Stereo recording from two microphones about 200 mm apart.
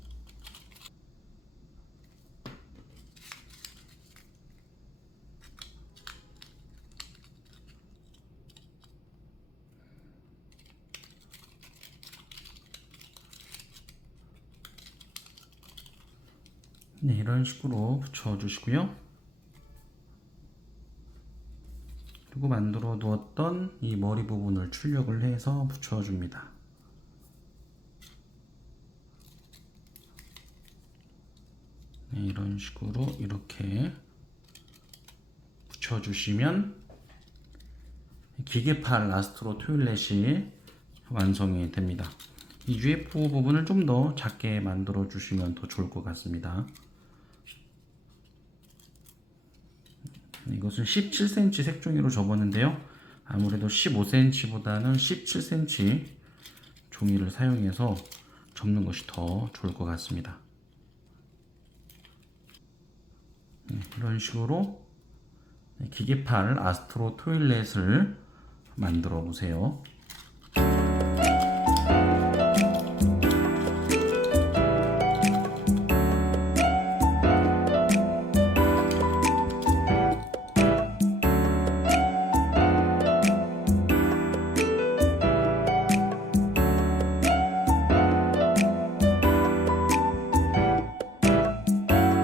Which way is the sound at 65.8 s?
10° right (ahead or behind).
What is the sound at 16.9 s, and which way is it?
Speech, 15° right (ahead or behind).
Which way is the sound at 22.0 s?
5° right (ahead or behind).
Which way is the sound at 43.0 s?
10° right (ahead or behind).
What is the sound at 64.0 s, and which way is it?
Speech, 15° right (ahead or behind).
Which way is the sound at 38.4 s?
10° right (ahead or behind).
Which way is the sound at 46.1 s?
15° right (ahead or behind).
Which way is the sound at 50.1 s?
10° right (ahead or behind).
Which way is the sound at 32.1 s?
Centre (ahead or behind).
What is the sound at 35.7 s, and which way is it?
Speech, centre (ahead or behind).